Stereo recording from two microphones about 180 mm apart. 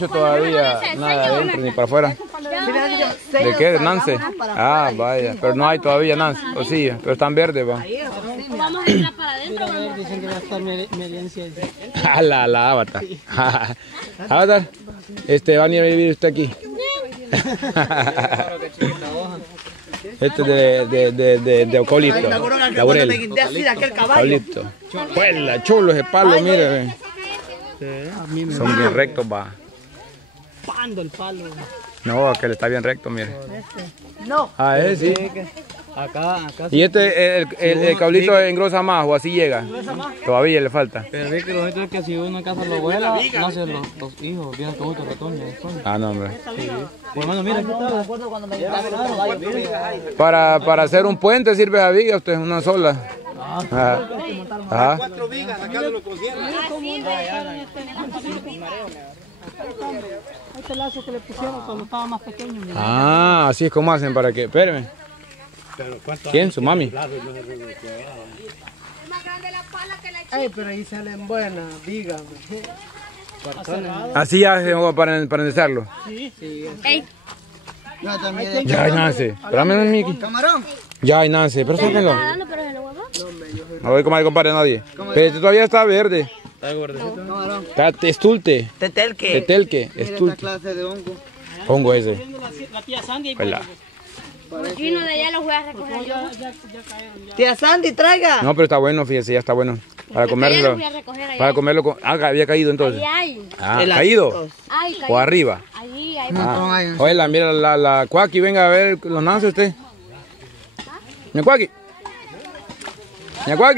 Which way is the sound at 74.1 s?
15° right (ahead or behind).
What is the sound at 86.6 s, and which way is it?
A man's voice, 45° left (ahead or behind).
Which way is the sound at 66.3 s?
30° right (ahead or behind).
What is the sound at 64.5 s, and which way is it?
Speech, 35° right (ahead or behind).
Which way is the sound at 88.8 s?
15° left (ahead or behind).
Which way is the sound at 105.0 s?
15° right (ahead or behind).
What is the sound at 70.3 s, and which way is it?
Speech, 35° left (ahead or behind).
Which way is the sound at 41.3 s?
50° right (ahead or behind).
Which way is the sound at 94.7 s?
50° left (ahead or behind).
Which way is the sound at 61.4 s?
10° right (ahead or behind).